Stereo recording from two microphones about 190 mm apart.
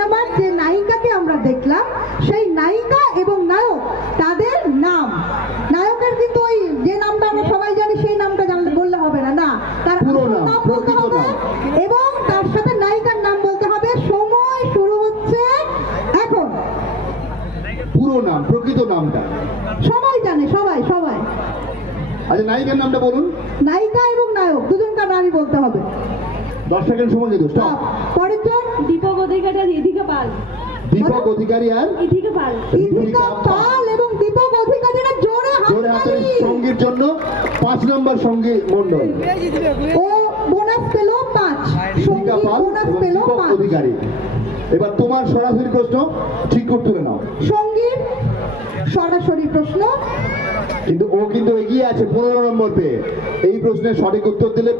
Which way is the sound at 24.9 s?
60° right (ahead or behind).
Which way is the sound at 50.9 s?
60° right (ahead or behind).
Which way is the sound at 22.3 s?
60° right (ahead or behind).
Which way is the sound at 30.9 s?
60° right (ahead or behind).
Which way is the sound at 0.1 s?
60° right (ahead or behind).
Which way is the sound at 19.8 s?
60° right (ahead or behind).